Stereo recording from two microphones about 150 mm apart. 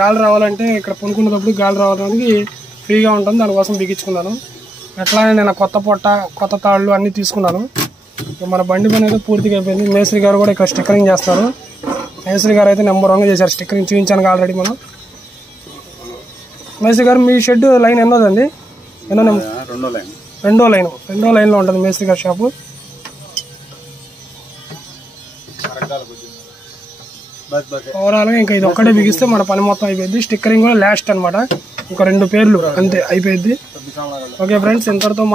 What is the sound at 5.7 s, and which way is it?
Speech, 20° right (ahead or behind).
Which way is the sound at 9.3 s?
Centre (ahead or behind).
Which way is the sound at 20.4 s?
15° left (ahead or behind).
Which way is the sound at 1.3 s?
15° left (ahead or behind).